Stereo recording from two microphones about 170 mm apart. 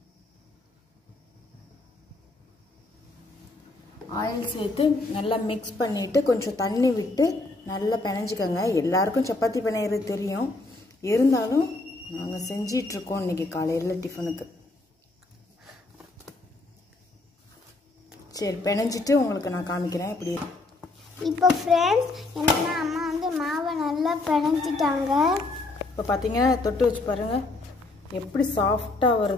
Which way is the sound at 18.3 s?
20° left (ahead or behind).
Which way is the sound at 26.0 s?
20° left (ahead or behind).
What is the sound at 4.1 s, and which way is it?
A woman's voice, 25° left (ahead or behind).